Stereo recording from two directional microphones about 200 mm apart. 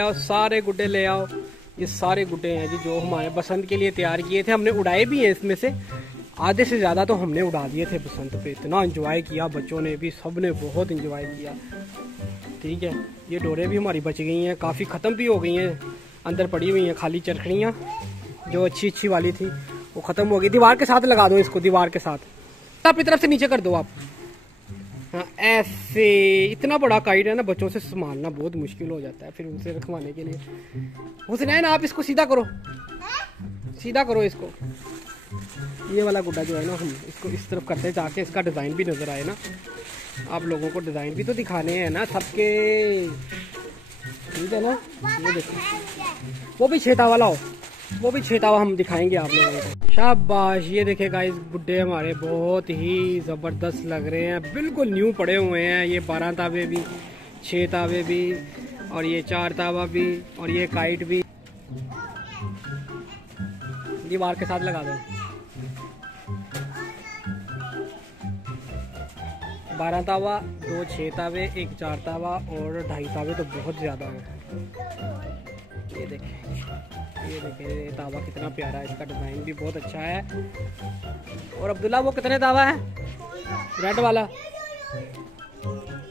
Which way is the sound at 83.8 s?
5° right (ahead or behind).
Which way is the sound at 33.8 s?
Centre (ahead or behind).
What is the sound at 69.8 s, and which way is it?
Speech, 5° right (ahead or behind).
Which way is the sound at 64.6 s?
10° right (ahead or behind).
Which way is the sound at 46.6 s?
15° left (ahead or behind).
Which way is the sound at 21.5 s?
10° right (ahead or behind).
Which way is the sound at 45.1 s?
40° left (ahead or behind).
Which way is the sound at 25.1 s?
Centre (ahead or behind).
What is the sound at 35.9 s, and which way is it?
Speech, 15° left (ahead or behind).